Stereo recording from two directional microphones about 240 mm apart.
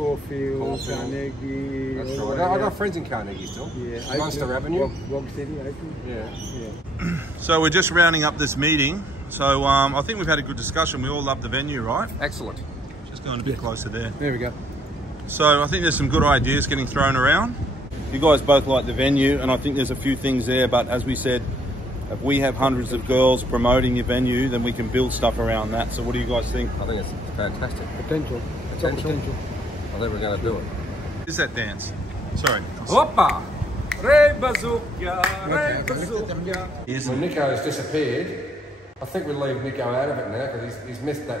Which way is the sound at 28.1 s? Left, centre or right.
Centre.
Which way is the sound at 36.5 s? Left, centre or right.
Centre.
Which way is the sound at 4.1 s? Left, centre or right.
Centre.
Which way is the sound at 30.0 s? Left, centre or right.
Left.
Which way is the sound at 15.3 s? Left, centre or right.
Centre.